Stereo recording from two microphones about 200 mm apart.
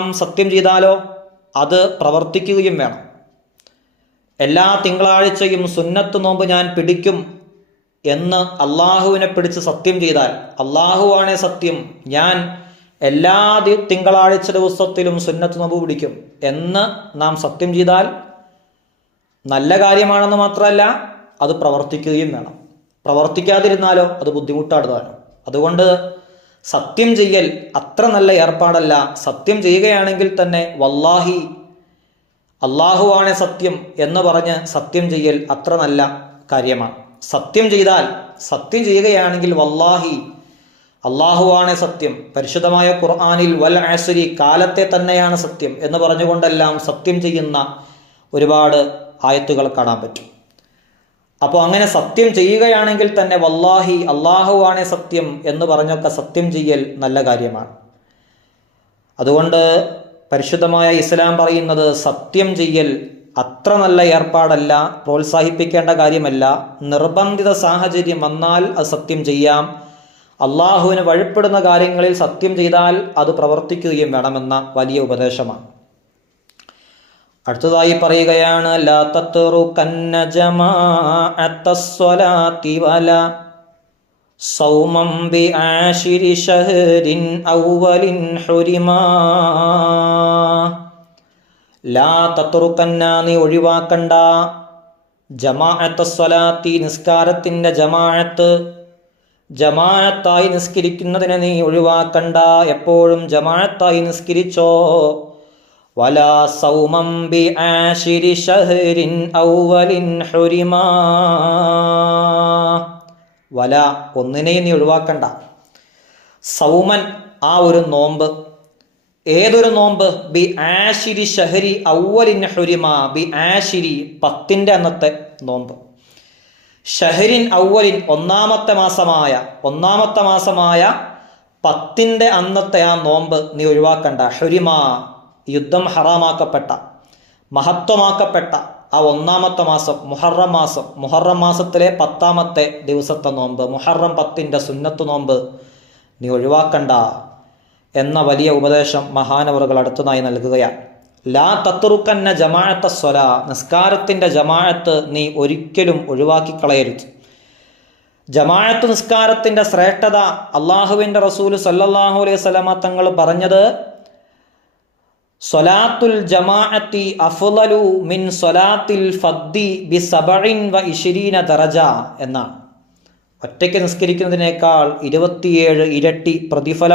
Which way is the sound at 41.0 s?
40° left (ahead or behind).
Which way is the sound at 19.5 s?
35° left (ahead or behind).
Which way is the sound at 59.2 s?
30° left (ahead or behind).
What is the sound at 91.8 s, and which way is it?
Speech, 35° left (ahead or behind).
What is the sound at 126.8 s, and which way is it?
Speech, 35° left (ahead or behind).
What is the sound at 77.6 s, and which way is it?
Speech, 35° left (ahead or behind).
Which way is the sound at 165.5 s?
35° left (ahead or behind).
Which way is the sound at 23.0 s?
40° left (ahead or behind).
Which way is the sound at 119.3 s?
35° left (ahead or behind).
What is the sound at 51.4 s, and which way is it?
Speech, 35° left (ahead or behind).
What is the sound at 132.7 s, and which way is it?
A man's voice, 35° left (ahead or behind).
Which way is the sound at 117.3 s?
35° left (ahead or behind).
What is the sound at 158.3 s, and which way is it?
Speech, 35° left (ahead or behind).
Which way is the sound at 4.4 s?
35° left (ahead or behind).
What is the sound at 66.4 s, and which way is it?
A man's voice, 30° left (ahead or behind).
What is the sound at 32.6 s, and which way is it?
A man's voice, 35° left (ahead or behind).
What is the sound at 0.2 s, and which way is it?
A man's voice, 35° left (ahead or behind).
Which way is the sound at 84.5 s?
35° left (ahead or behind).